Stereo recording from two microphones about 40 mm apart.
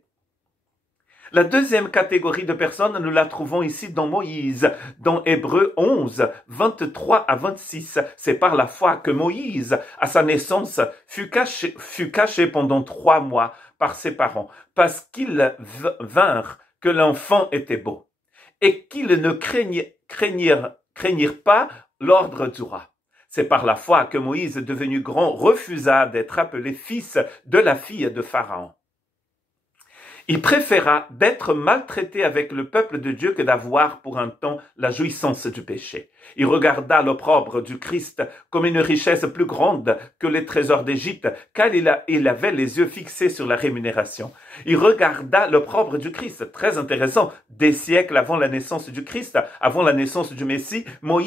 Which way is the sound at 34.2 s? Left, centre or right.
Left.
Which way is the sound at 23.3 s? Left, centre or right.
Left.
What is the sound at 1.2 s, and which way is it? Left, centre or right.
Speech, left.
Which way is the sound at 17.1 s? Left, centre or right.
Left.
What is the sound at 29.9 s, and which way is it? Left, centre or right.
Speech, left.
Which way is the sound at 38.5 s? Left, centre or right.
Left.